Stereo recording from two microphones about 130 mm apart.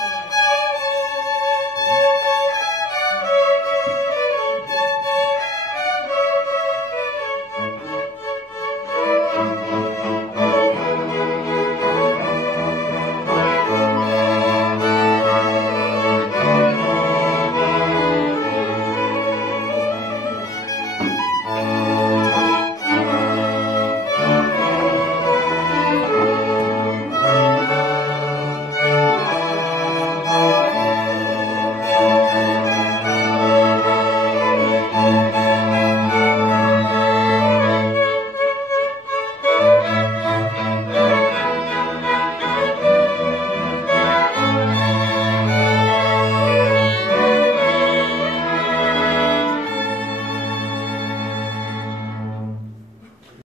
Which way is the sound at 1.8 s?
25° left (ahead or behind).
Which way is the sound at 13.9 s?
Centre (ahead or behind).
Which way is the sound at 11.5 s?
25° left (ahead or behind).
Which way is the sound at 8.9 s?
20° left (ahead or behind).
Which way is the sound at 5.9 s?
25° left (ahead or behind).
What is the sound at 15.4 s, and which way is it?
Music, 25° left (ahead or behind).